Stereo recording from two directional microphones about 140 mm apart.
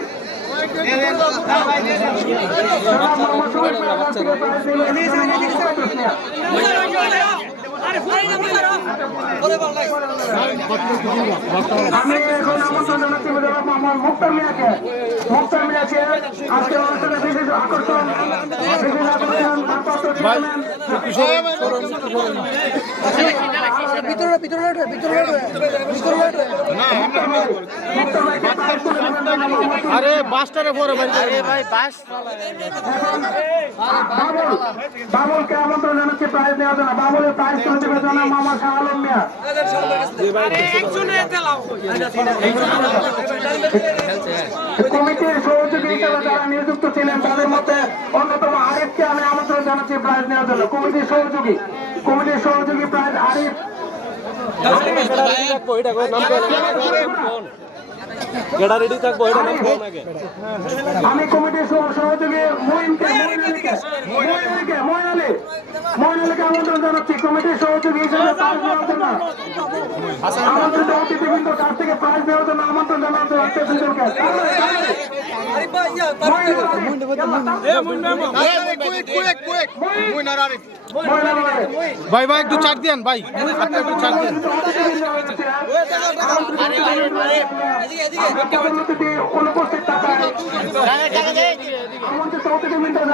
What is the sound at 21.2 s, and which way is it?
Speech, 10° left (ahead or behind).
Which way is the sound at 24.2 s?
25° left (ahead or behind).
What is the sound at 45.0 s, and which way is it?
A man's voice, 15° left (ahead or behind).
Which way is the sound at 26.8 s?
20° left (ahead or behind).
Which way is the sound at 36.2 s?
25° left (ahead or behind).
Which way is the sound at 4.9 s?
20° left (ahead or behind).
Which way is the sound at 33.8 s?
25° left (ahead or behind).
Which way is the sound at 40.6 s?
Centre (ahead or behind).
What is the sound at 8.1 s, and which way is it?
Speech, 45° right (ahead or behind).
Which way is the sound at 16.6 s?
25° left (ahead or behind).